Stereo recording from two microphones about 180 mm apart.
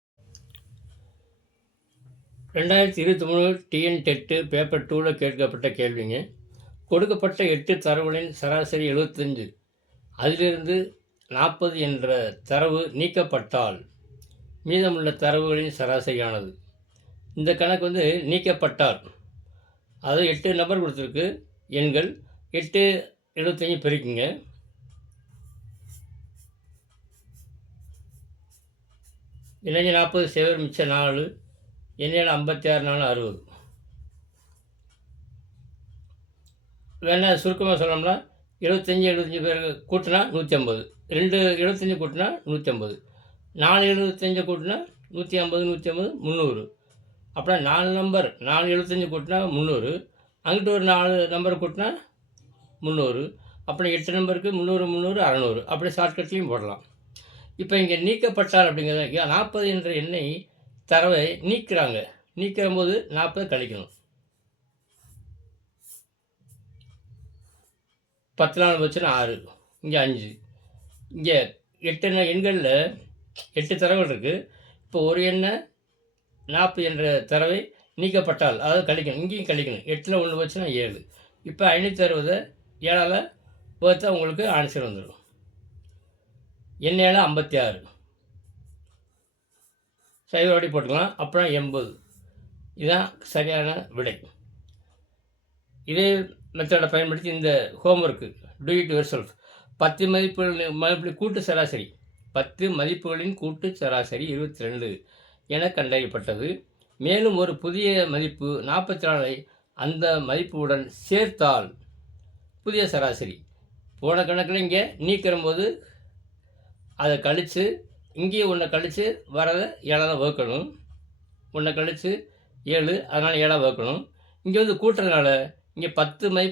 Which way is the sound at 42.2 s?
40° right (ahead or behind).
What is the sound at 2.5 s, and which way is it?
Speech, 40° right (ahead or behind).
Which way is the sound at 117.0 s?
35° right (ahead or behind).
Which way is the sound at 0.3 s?
30° right (ahead or behind).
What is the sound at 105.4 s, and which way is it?
Speech, 30° right (ahead or behind).